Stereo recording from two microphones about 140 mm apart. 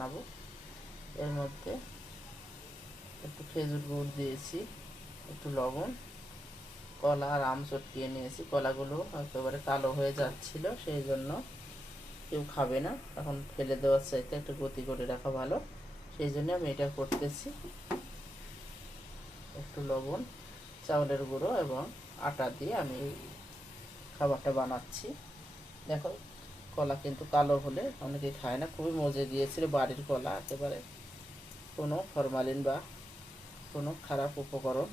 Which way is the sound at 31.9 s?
10° left (ahead or behind).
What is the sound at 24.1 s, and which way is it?
Speech, 15° left (ahead or behind).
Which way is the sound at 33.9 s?
5° left (ahead or behind).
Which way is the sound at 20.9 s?
10° left (ahead or behind).